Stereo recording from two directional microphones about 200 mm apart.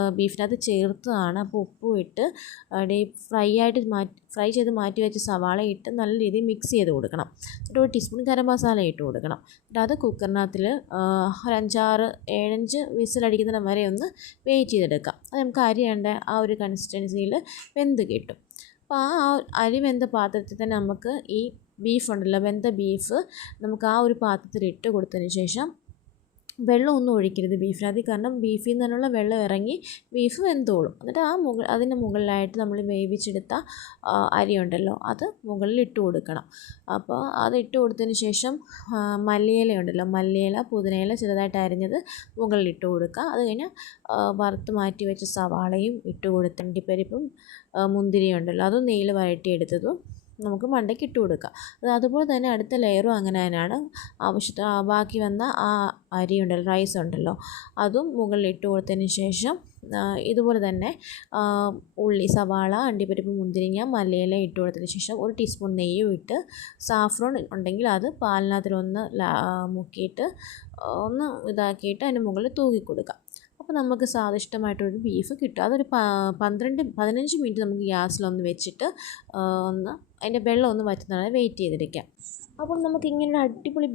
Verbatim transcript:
ബീഫിനകത്ത് ചേർത്തതാണ്. അപ്പോൾ ഉപ്പും ഇട്ട് ഡീപ്പ് ഫ്രൈ ആയിട്ട് മാറ്റി ഫ്രൈ ചെയ്ത് മാറ്റി വെച്ച സവാള ഇട്ട് നല്ല രീതിയിൽ മിക്സ് ചെയ്ത് കൊടുക്കണം. എന്നിട്ട് ഒരു ടീസ്പൂൺ ഗരം മസാല ഇട്ട് കൊടുക്കണം. എന്നിട്ട് അത് കുക്കറിനകത്തിൽ ഒരു അഞ്ചാറ് ഏഴഞ്ച് വിസിലടിക്കുന്നതിന് വരെ ഒന്ന് വെയിറ്റ് ചെയ്തെടുക്കാം. അത് നമുക്ക് അരിയേണ്ട ആ ഒരു കൺസിസ്റ്റൻസിയിൽ വെന്ത് കിട്ടും. അപ്പോൾ ആ അരി വെന്ത പാത്രത്തിൽ തന്നെ നമുക്ക് ഈ ബീഫ് ഉണ്ടല്ലോ, വെന്ത ബീഫ് നമുക്ക് ആ ഒരു പാത്രത്തിൽ ഇട്ട് കൊടുത്തതിന് ശേഷം വെള്ളമൊന്നും ഒഴിക്കരുത് ബീഫിനകത്ത്, കാരണം ബീഫിൽ നിന്നുള്ള വെള്ളം ഇറങ്ങി ബീഫ് വെന്തോളും. എന്നിട്ട് ആ മുകൾ അതിൻ്റെ മുകളിലായിട്ട് നമ്മൾ വേവിച്ചെടുത്ത അരി ഉണ്ടല്ലോ അത് മുകളിൽ ഇട്ട് കൊടുക്കണം. അപ്പോൾ അത് ഇട്ട് കൊടുത്തതിന് ശേഷം മല്ലിയില ഉണ്ടല്ലോ, മല്ലിയില പുതിനയില ചെറുതായിട്ട് അരിഞ്ഞത് മുകളിൽ ഇട്ട് കൊടുക്കുക. അത് കഴിഞ്ഞ് വറുത്ത് മാറ്റി വെച്ച സവാളയും ഇട്ട് കൊടുത്ത് അണ്ടിപ്പരിപ്പും മുന്തിരിയും ഉണ്ടല്ലോ അതും നെയ്യിൽ വഴറ്റിയെടുത്തതും നമുക്ക് മണ്ടയ്ക്ക് ഇട്ട് കൊടുക്കാം. അത് അതുപോലെ തന്നെ അടുത്ത ലെയറും അങ്ങനെ തന്നെയാണ്. ആവശ്യത്തിന് ബാക്കി വന്ന ആ അരി ഉണ്ടല്ലോ, റൈസ് ഉണ്ടല്ലോ അതും മുകളിൽ ഇട്ട് കൊടുത്തതിന് ശേഷം ഇതുപോലെ തന്നെ ഉള്ളി, സവാള, അണ്ടിപ്പരിപ്പ്, മുന്തിരിങ്ങ, മല്ലിയില ഇട്ട് കൊടുത്തതിന് ശേഷം ഒരു ടീസ്പൂൺ നെയ്യും ഇട്ട് സാഫ്രോൺ ഉണ്ടെങ്കിൽ അത് പാലിനകത്തിലൊന്ന് മുക്കിയിട്ട് ഒന്ന് ഇതാക്കിയിട്ട് അതിന് മുകളിൽ തൂക്കി കൊടുക്കാം. അപ്പോൾ നമുക്ക് സ്വാദിഷ്ടമായിട്ടൊരു ബീഫ് കിട്ടും. അതൊരു പന്ത്രണ്ട് പതിനഞ്ച് മിനിറ്റ് നമുക്ക് ഗ്യാസിലൊന്ന് വെച്ചിട്ട് ഒന്ന് അതിൻ്റെ വെള്ളം ഒന്ന് വറ്റുന്നതാണ് വെയിറ്റ് ചെയ്തിരിക്കാം. അപ്പോൾ നമുക്ക് ഇങ്ങനെ അടിപൊളി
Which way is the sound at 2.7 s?
35° left (ahead or behind).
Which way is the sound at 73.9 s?
35° left (ahead or behind).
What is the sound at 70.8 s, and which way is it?
Speech, 35° left (ahead or behind).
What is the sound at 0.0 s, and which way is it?
Speech, 35° left (ahead or behind).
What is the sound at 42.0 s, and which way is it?
Speech, 35° left (ahead or behind).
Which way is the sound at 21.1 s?
35° left (ahead or behind).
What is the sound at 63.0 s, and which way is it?
Speech, 35° left (ahead or behind).